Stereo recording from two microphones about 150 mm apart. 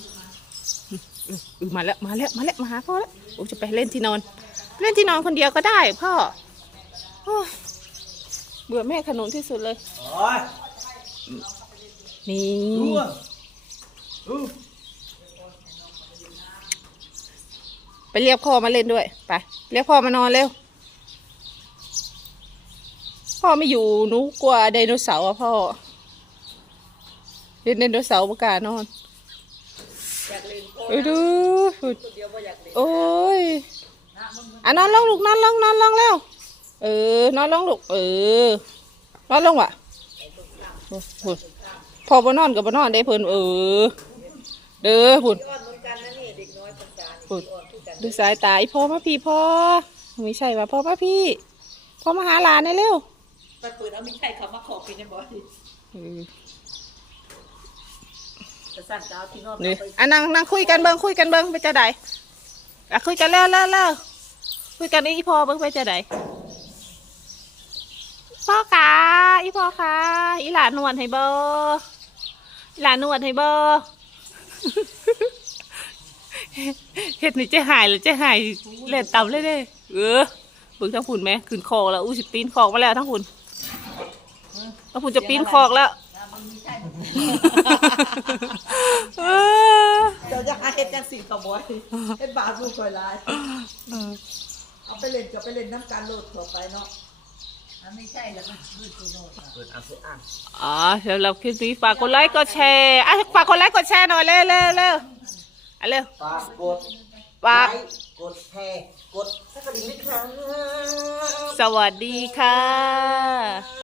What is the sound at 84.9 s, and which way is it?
Speech, 5° left (ahead or behind).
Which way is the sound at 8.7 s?
10° left (ahead or behind).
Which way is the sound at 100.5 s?
5° right (ahead or behind).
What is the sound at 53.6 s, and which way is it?
A woman's voice, 90° right.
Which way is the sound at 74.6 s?
Centre (ahead or behind).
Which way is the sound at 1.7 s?
15° left (ahead or behind).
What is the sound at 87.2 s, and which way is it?
Speech, centre (ahead or behind).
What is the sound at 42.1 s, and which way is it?
Speech, 30° right (ahead or behind).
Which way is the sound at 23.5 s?
20° right (ahead or behind).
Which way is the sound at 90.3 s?
25° left (ahead or behind).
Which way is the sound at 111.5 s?
5° right (ahead or behind).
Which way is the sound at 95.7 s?
90° left.